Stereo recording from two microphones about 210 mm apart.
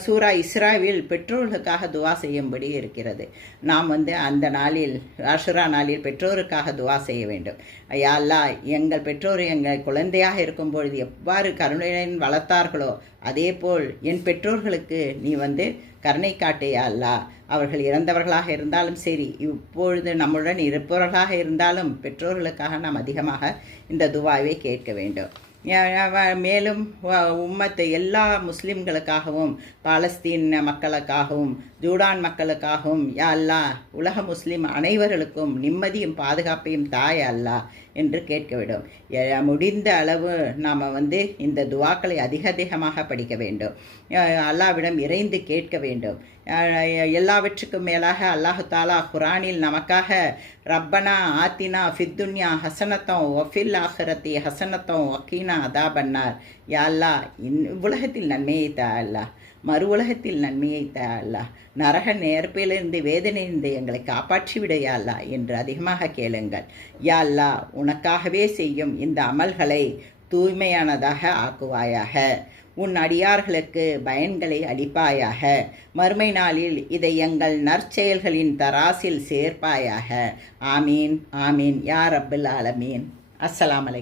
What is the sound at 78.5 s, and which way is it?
Speech, 60° right (ahead or behind).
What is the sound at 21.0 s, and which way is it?
Speech, 65° right (ahead or behind).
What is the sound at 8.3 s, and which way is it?
Speech, 65° right (ahead or behind).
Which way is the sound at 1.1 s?
65° right (ahead or behind).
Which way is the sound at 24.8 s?
70° right (ahead or behind).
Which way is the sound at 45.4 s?
70° right (ahead or behind).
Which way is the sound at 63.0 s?
65° right (ahead or behind).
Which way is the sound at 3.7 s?
65° right (ahead or behind).